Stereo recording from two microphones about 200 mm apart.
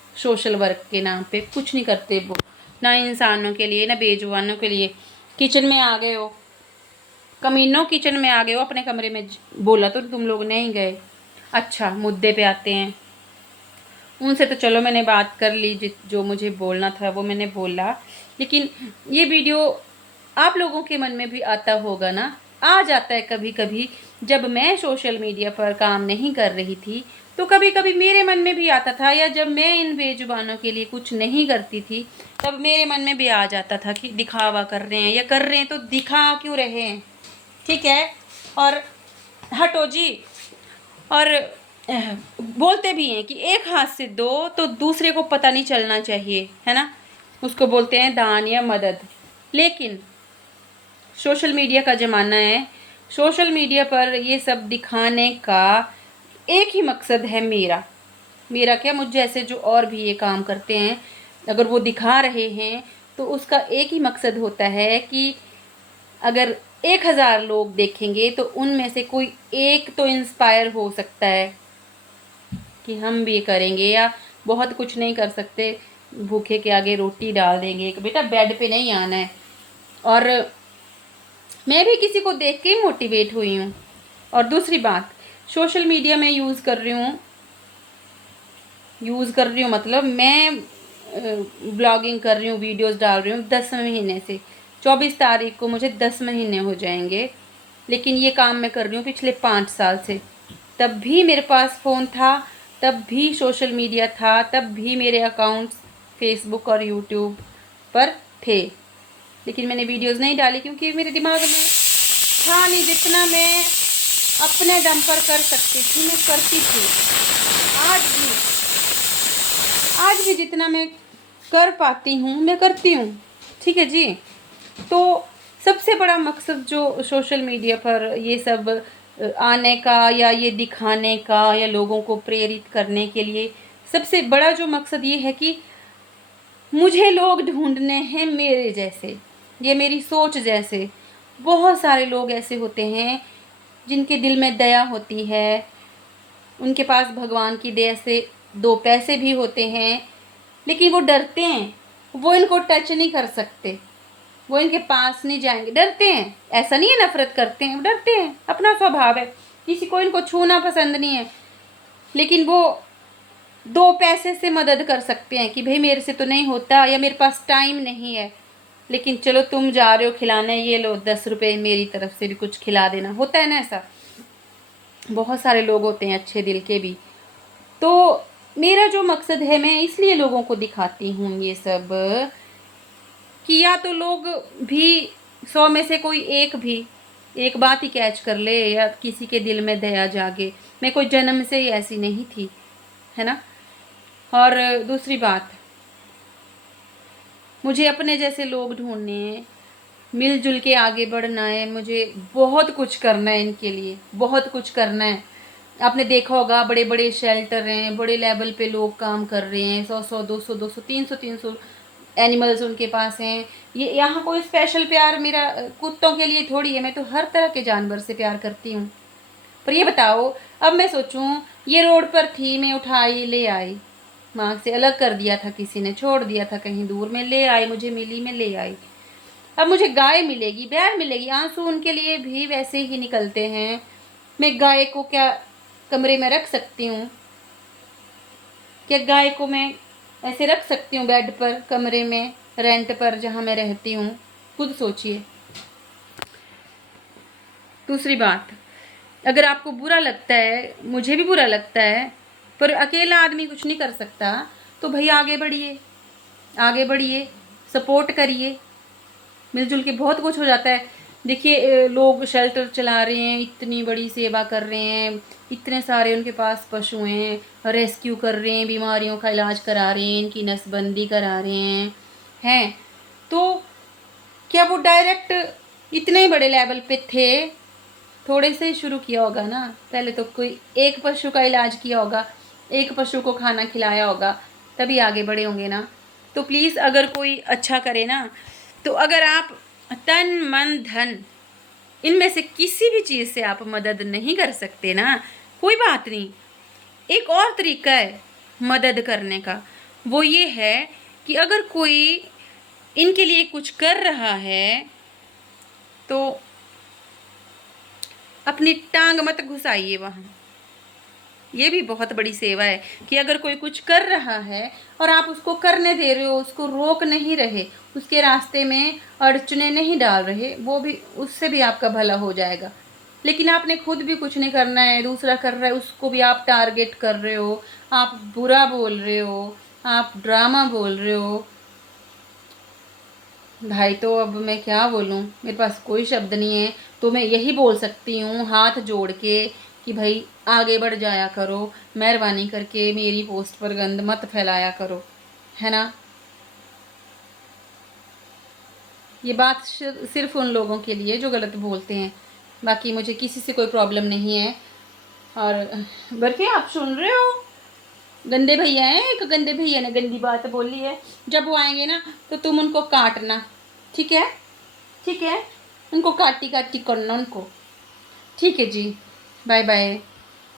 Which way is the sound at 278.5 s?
15° right (ahead or behind).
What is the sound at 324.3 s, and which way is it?
Speech, 15° right (ahead or behind).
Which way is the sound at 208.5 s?
15° right (ahead or behind).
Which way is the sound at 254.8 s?
15° right (ahead or behind).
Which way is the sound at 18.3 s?
15° right (ahead or behind).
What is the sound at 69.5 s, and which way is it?
A woman's voice, 15° right (ahead or behind).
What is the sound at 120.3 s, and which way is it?
A woman's voice, 20° right (ahead or behind).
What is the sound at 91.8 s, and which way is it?
A woman's voice, 15° right (ahead or behind).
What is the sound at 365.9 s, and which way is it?
A woman's voice, 25° right (ahead or behind).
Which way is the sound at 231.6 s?
15° right (ahead or behind).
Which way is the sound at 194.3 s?
15° right (ahead or behind).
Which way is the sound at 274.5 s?
15° right (ahead or behind).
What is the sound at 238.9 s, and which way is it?
A woman's voice, 10° right (ahead or behind).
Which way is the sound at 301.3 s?
10° right (ahead or behind).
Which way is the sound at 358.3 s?
20° right (ahead or behind).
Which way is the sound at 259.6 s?
15° right (ahead or behind).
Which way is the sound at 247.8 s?
20° right (ahead or behind).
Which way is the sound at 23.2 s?
10° right (ahead or behind).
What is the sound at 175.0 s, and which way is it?
A woman's voice, 15° right (ahead or behind).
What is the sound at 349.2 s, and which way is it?
A woman's voice, 15° right (ahead or behind).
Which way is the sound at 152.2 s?
20° right (ahead or behind).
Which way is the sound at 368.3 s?
20° right (ahead or behind).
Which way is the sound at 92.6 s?
15° right (ahead or behind).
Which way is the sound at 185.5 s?
10° right (ahead or behind).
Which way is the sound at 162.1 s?
15° right (ahead or behind).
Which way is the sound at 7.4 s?
15° right (ahead or behind).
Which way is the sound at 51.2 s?
10° right (ahead or behind).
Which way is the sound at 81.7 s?
15° right (ahead or behind).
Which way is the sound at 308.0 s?
10° right (ahead or behind).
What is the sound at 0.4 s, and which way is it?
A woman's voice, 15° right (ahead or behind).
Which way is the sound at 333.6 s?
15° right (ahead or behind).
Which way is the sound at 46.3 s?
15° right (ahead or behind).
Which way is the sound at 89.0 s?
15° right (ahead or behind).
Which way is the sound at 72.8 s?
15° right (ahead or behind).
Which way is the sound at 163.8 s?
10° right (ahead or behind).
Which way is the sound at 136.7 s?
10° right (ahead or behind).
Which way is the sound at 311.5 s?
5° right (ahead or behind).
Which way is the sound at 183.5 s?
15° right (ahead or behind).